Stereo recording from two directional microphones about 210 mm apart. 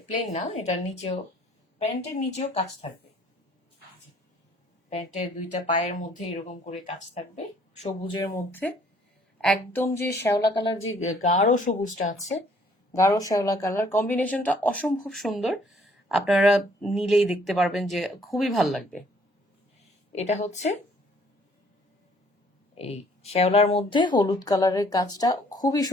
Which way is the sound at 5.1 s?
35° left (ahead or behind).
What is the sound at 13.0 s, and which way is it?
Speech, 15° left (ahead or behind).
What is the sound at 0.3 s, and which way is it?
Speech, 30° left (ahead or behind).